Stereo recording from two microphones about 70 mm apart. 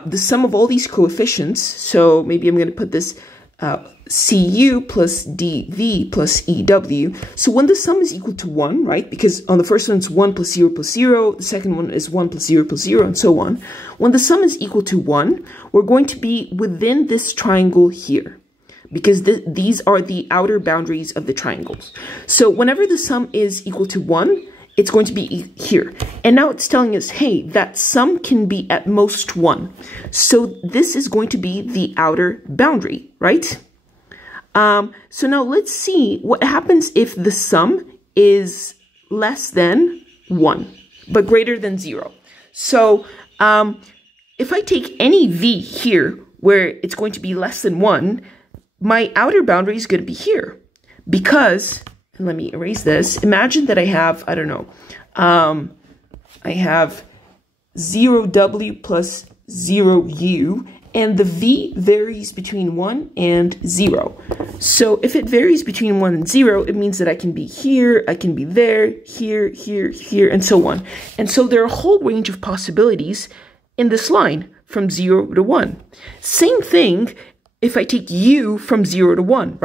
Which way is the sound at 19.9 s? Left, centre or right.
Left.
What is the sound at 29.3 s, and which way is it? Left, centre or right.
Speech, centre.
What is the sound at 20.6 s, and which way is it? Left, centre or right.
Speech, left.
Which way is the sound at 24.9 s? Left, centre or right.
Left.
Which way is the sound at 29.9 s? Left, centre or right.
Left.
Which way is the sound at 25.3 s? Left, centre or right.
Left.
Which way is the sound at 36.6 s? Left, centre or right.
Left.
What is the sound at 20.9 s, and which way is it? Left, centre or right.
Speech, left.